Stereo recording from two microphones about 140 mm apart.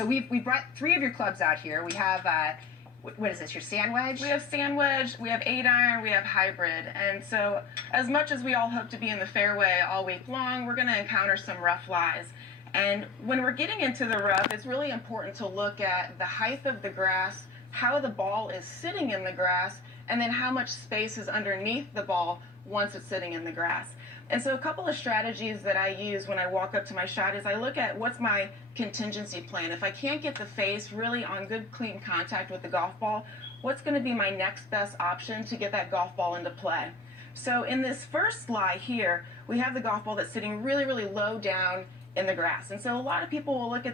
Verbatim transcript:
So we've we brought three of your clubs out here. We have uh, what is this? Your sandwich? We have sandwich. We have eight iron. We have hybrid. And so, as much as we all hope to be in the fairway all week long, we're going to encounter some rough lies. And when we're getting into the rough, it's really important to look at the height of the grass, how the ball is sitting in the grass, and then how much space is underneath the ball once it's sitting in the grass. And so a couple of strategies that I use when I walk up to my shot is I look at what's my contingency plan. If I can't get the face really on good, clean contact with the golf ball, what's going to be my next best option to get that golf ball into play? So in this first lie here, we have the golf ball that's sitting really, really low down in the grass. And so a lot of people will look at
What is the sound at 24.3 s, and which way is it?
A woman's voice, 15° right (ahead or behind).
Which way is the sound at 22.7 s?
15° right (ahead or behind).